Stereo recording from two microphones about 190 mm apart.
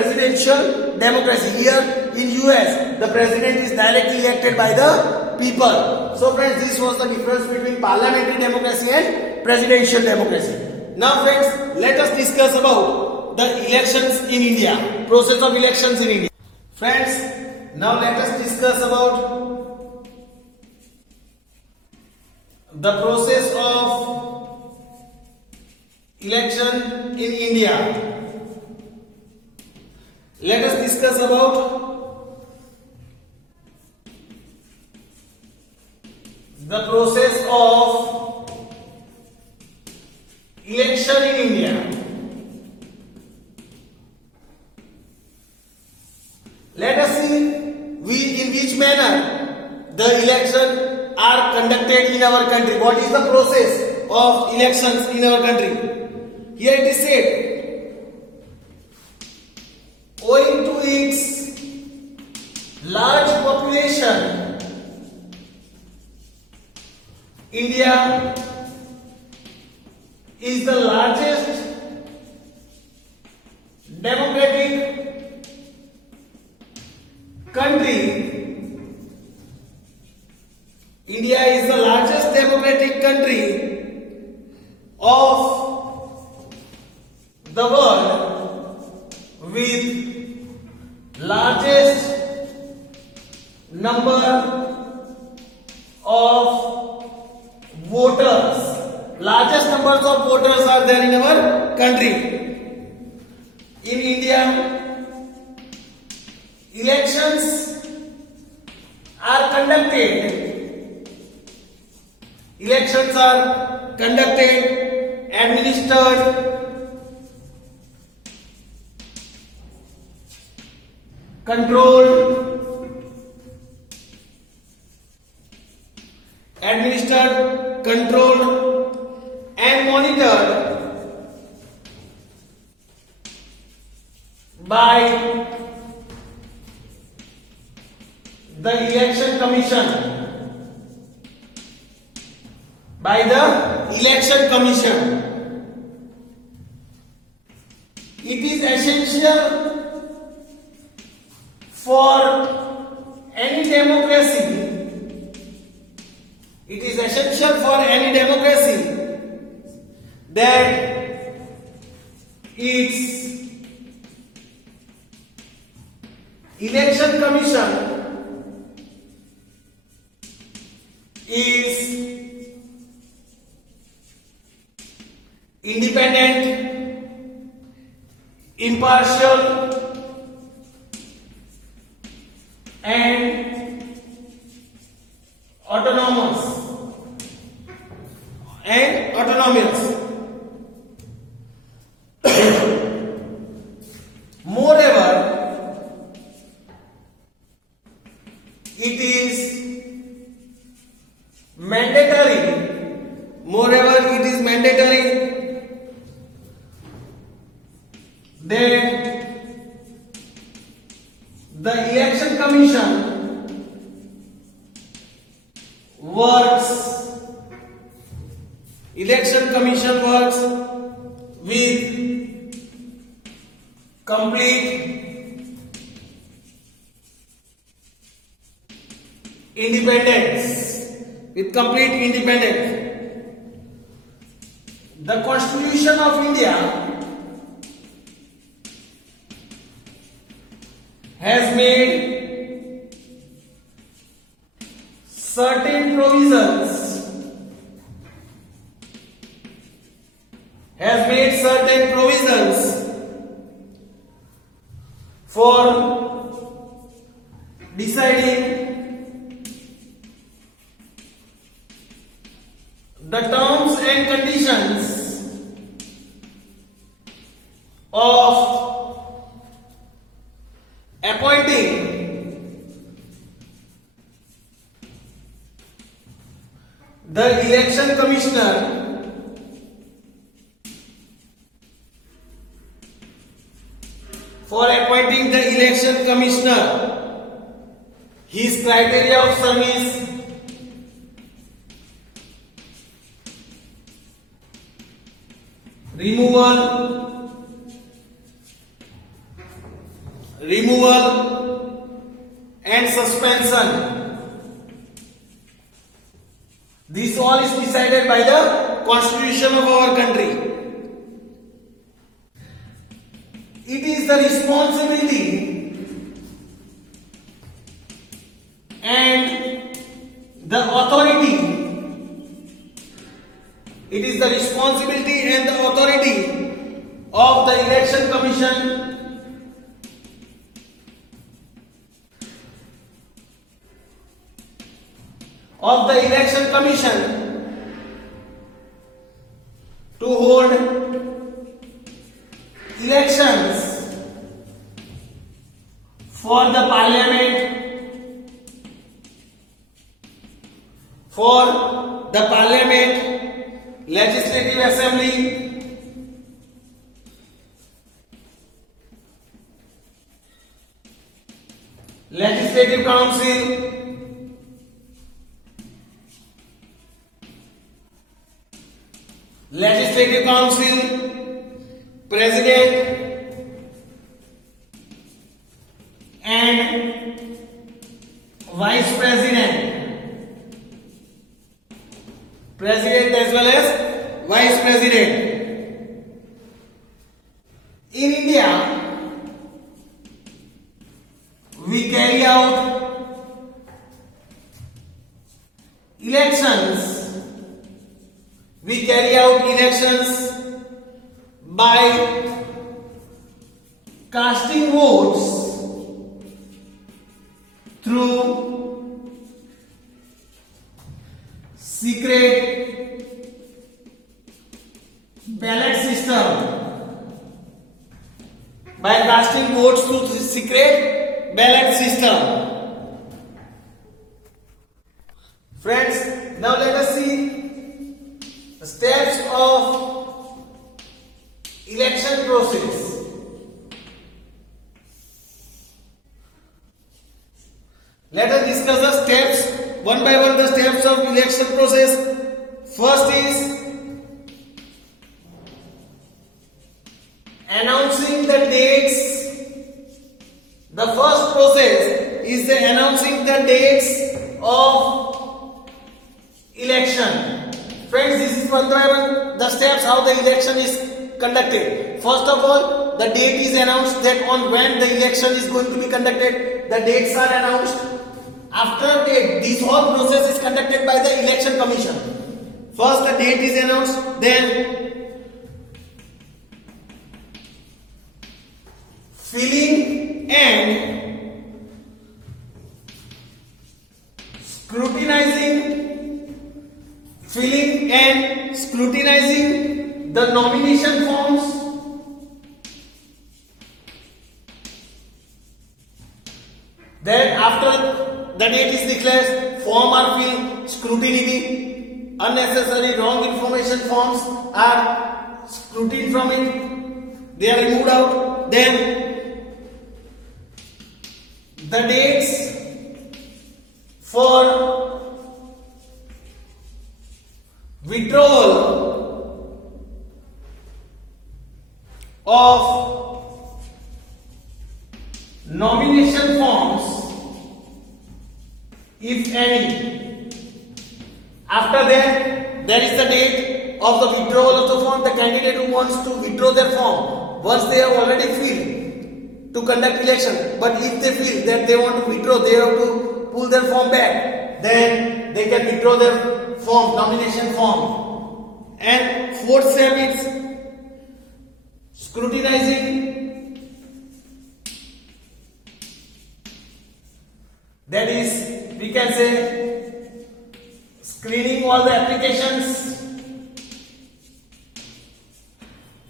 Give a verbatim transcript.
presidential democracy. Here in U S, the president is directly elected by the people. So friends, this was the difference between parliamentary democracy and presidential democracy. Now friends, let us discuss about the elections in India, process of elections in India. Friends, now let us discuss about the process of election in India. Let us discuss about the process of election in India. Let us see we, in which manner the elections are conducted in our country. What is the process of elections in our country? Here it is said, owing to its large population, India is the largest democratic country. India is the largest democratic country of the world with largest number of voters. Largest numbers of voters are there in our country. In India, elections are conducted. Elections are conducted, administered, controlled, administered, controlled, and monitored by the Election Commission. By the Election Commission. It is essential for any democracy. It is essential for any democracy that its Election Commission is independent, impartial, and autonomous. And autonomous. Moreover, it is mandatory. Moreover, it is mandatory that the Election Commission works Election Commission works with complete independence. With complete independence. The Constitution of India has made certain provisions has made certain provisions for deciding the terms and conditions of appointing the election commissioner for appointing the election commissioner, his criteria of service, removal removal and suspension. This all is decided by the constitution of our country. It is the responsibility and the authority it is the responsibility and the authority of the election commission of the election commission to hold elections for the parliament for the parliament, legislative assembly, legislative council, legislative council, president and vice president, president as well as vice president. In India, we carry out elections we carry out elections by casting votes through secret ballot system by casting votes through secret ballot system. Friends, now let us see the steps of election process. Let us discuss the steps one by one, the steps of election process. First is announcing the dates. The first process is the announcing the dates of election. Friends, this is one by one the steps how the election is conducted. First of all, the date is announced, that on when the election is going to be conducted. The dates are announced. After that, this whole process is conducted by the election commission. First the date is announced, then filling and scrutinizing filling and scrutinizing the nomination forms, then after the date is declared, form are filled, scrutiny, unnecessary wrong information forms are scrutined from it, they are removed out. Then the dates for withdrawal of nomination forms, if any. After that, there is the date of the withdrawal of the form. The candidate who wants to withdraw their form, once they have already filled to conduct election, but if they feel that they want to withdraw, they have to pull their form back, then they can withdraw their form, nomination form. And fourth step is scrutinizing that is, we can say, screening all the applications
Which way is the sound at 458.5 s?
15° left (ahead or behind).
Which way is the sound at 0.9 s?
15° left (ahead or behind).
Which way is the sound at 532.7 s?
25° left (ahead or behind).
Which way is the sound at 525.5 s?
5° right (ahead or behind).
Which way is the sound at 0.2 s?
15° left (ahead or behind).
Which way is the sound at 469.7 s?
30° left (ahead or behind).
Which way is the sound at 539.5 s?
20° left (ahead or behind).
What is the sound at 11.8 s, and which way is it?
A man's voice, 35° left (ahead or behind).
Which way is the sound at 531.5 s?
5° right (ahead or behind).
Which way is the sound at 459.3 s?
20° left (ahead or behind).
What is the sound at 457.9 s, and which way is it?
A woman's voice, centre (ahead or behind).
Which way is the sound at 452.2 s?
45° left (ahead or behind).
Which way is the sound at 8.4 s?
20° left (ahead or behind).